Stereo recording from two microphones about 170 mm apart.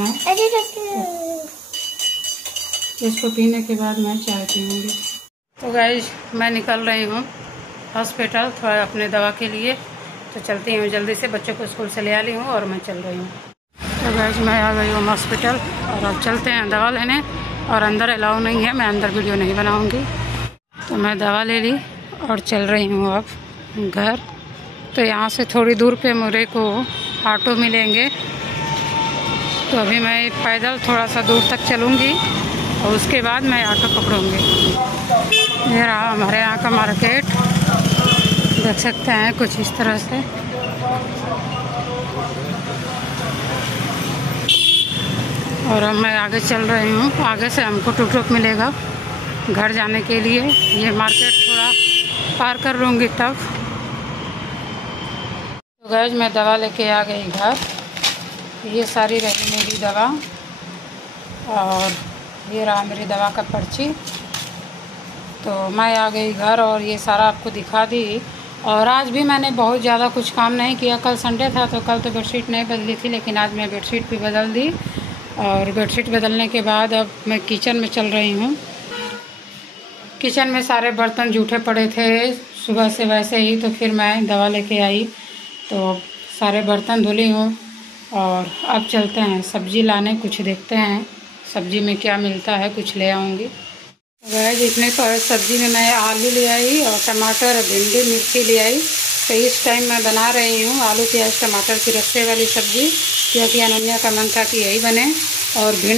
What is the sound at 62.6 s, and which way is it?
Speech, 10° left (ahead or behind).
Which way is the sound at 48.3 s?
15° right (ahead or behind).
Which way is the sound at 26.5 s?
15° left (ahead or behind).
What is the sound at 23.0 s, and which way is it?
Speech, 15° right (ahead or behind).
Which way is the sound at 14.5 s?
20° right (ahead or behind).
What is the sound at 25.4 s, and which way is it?
Speech, 25° right (ahead or behind).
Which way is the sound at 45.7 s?
5° right (ahead or behind).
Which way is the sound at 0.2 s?
10° right (ahead or behind).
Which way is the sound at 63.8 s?
5° left (ahead or behind).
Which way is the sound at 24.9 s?
10° right (ahead or behind).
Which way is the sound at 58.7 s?
Centre (ahead or behind).